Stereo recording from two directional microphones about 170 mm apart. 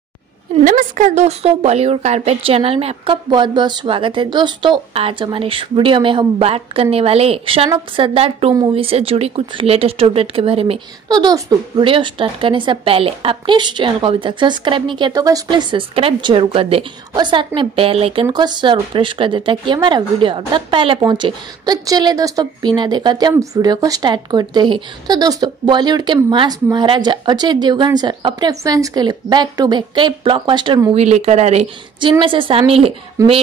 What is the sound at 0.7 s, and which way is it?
A woman's voice, 50° right (ahead or behind).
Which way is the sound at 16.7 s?
30° right (ahead or behind).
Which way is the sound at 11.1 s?
25° right (ahead or behind).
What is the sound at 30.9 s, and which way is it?
A woman's voice, 40° right (ahead or behind).